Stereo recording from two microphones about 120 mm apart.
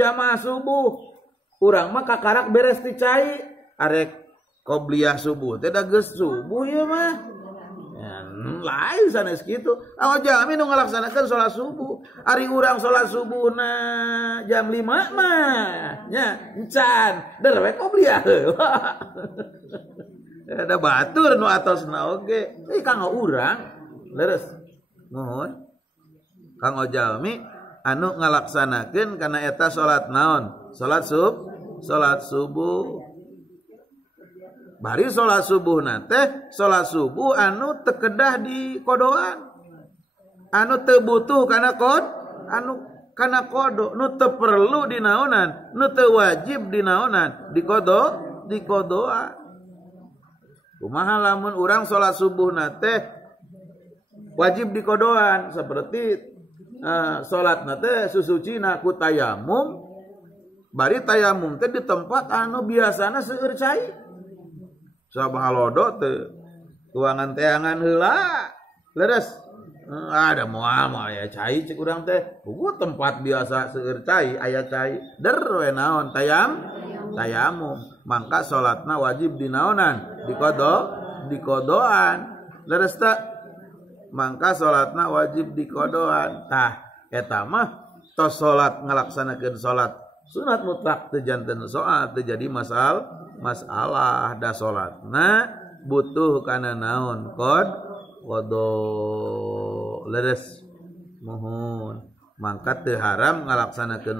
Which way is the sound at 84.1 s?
5° left (ahead or behind).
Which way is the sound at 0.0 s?
20° left (ahead or behind).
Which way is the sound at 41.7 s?
10° left (ahead or behind).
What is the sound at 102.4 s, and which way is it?
A man's voice, 15° left (ahead or behind).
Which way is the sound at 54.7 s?
15° left (ahead or behind).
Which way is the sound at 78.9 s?
15° left (ahead or behind).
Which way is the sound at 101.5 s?
10° right (ahead or behind).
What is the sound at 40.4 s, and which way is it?
A man's voice, 10° left (ahead or behind).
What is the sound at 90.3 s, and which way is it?
A man's voice, 20° left (ahead or behind).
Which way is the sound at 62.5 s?
15° left (ahead or behind).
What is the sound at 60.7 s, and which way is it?
A man's voice, 10° left (ahead or behind).